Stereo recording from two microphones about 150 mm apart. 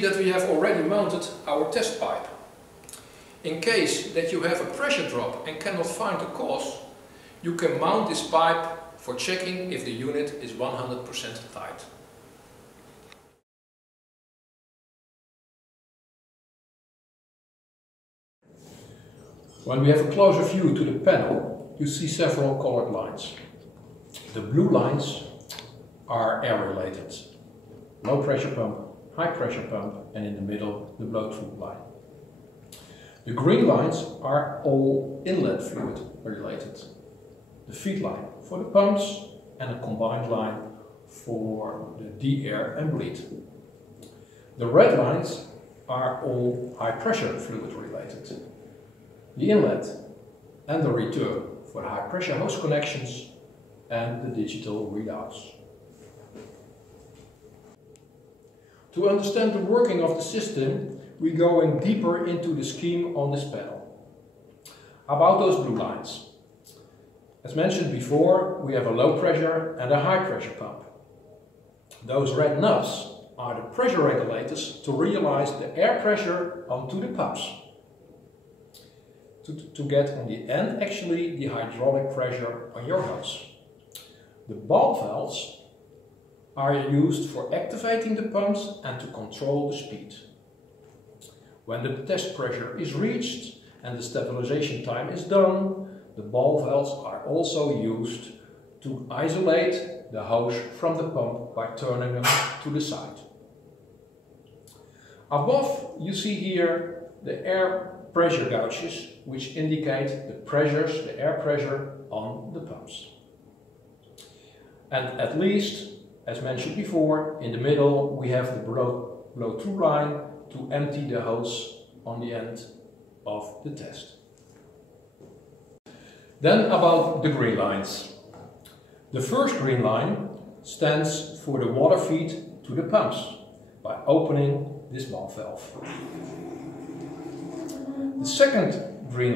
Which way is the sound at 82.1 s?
35° left (ahead or behind).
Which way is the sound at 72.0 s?
35° left (ahead or behind).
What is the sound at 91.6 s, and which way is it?
A man's voice, 35° left (ahead or behind).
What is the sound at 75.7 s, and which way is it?
A man's voice, 35° left (ahead or behind).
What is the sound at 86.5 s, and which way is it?
A man's voice, 40° left (ahead or behind).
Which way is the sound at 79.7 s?
40° left (ahead or behind).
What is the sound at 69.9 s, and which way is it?
A man's voice, 35° left (ahead or behind).